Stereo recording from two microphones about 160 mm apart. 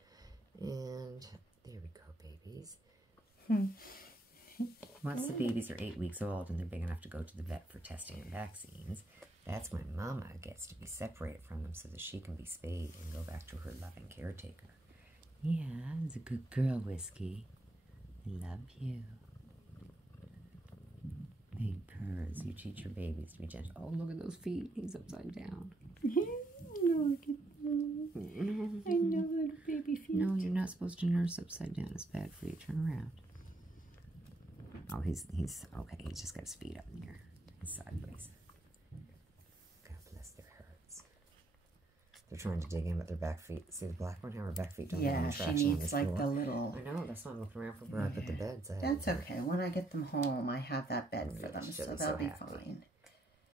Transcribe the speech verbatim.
And there we go, babies. Hmm. Once the babies are eight weeks old and they're big enough to go to the vet for testing and vaccines, that's when Mama gets to be separated from them so that she can be spayed and go back to her loving caretaker. Yeah, it's a good girl, Whiskey. I love you. Big purrs. You teach your babies to be gentle. Oh, look at those feet. He's upside down. Look at them. I know, little baby feet. No, you're not supposed to nurse upside down. It's bad for you. Turn around. Oh, he's, he's, okay, he's just got his feet up in the air. He's sideways. God bless their hearts. They're trying to dig in, but their back feet, see the black one, how her back feet don't have any traction. Yeah, she needs like a little... I know, that's why I'm looking around for where yeah. I put the beds. I that's okay. When I get them home, I have that bed for them, so they'll so be fine.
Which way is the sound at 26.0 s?
60° left (ahead or behind).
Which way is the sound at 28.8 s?
55° left (ahead or behind).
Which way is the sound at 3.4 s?
65° left (ahead or behind).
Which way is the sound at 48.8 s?
80° left.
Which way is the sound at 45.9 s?
70° left (ahead or behind).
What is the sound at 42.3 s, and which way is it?
Speech, 15° right (ahead or behind).